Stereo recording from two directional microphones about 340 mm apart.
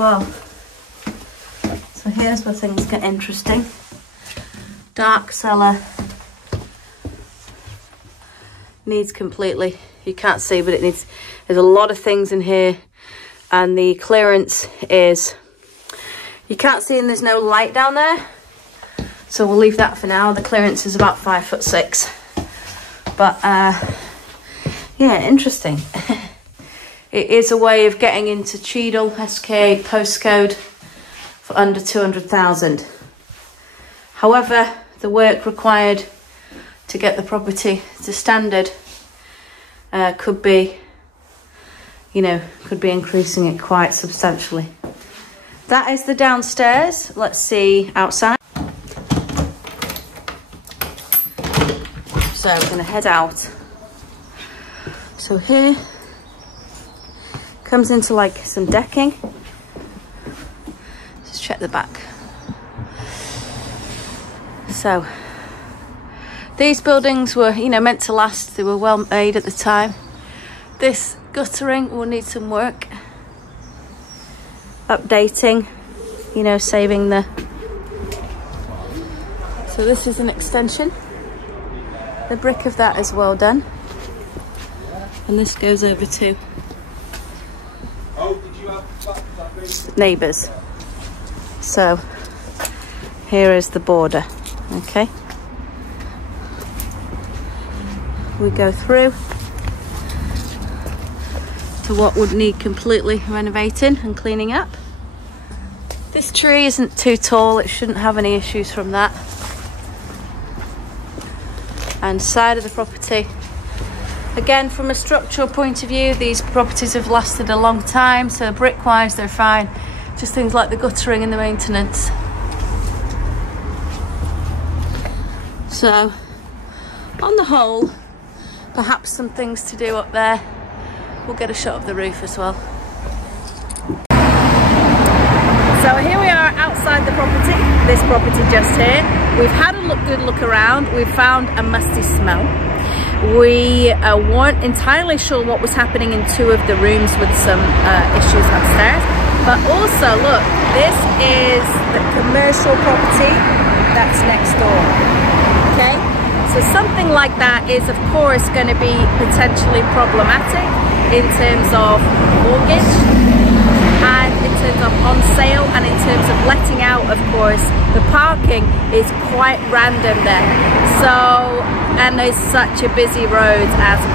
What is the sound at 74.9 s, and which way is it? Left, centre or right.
A woman's voice, centre.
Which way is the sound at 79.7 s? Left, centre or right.
Centre.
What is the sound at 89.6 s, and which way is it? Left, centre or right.
Speech, centre.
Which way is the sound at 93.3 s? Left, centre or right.
Centre.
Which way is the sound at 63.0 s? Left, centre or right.
Centre.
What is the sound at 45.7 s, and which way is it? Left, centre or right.
A woman's voice, centre.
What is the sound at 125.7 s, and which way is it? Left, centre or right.
A woman's voice, centre.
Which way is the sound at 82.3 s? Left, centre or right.
Centre.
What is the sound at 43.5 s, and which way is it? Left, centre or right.
A woman's voice, centre.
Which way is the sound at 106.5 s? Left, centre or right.
Centre.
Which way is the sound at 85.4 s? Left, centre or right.
Centre.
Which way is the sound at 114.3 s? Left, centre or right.
Centre.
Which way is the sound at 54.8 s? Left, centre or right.
Centre.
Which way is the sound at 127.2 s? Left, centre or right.
Centre.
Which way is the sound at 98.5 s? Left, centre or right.
Centre.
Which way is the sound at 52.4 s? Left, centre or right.
Centre.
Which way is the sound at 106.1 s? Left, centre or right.
Centre.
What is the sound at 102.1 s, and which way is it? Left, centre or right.
Speech, centre.